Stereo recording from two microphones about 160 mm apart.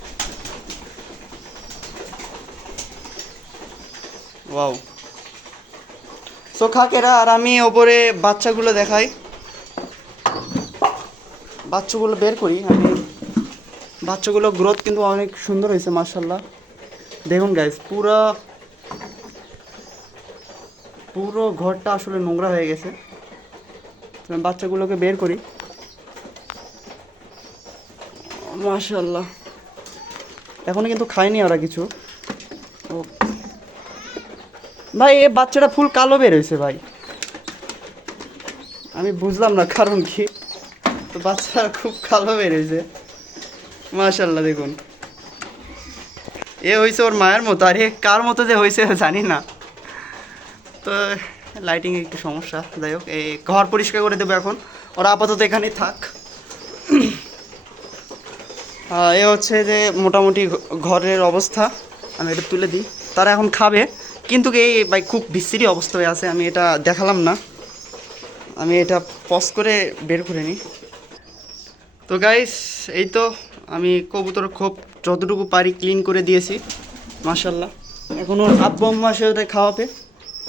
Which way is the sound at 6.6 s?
25° left (ahead or behind).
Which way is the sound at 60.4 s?
10° left (ahead or behind).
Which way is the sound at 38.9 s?
10° right (ahead or behind).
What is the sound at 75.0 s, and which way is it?
Speech, 20° left (ahead or behind).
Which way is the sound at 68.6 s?
20° left (ahead or behind).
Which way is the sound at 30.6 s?
5° right (ahead or behind).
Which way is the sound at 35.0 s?
5° left (ahead or behind).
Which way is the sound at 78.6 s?
20° left (ahead or behind).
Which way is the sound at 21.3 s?
5° right (ahead or behind).